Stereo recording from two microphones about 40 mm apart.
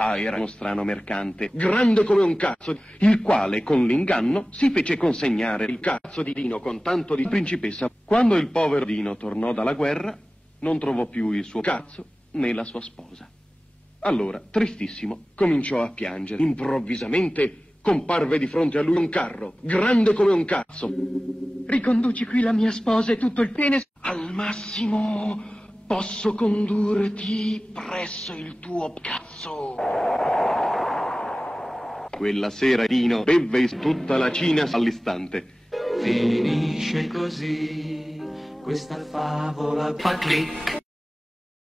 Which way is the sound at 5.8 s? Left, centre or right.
Left.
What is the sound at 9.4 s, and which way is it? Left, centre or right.
Speech, left.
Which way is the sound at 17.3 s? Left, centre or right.
Left.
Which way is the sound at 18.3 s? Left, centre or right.
Centre.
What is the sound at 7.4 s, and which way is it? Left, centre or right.
Speech, left.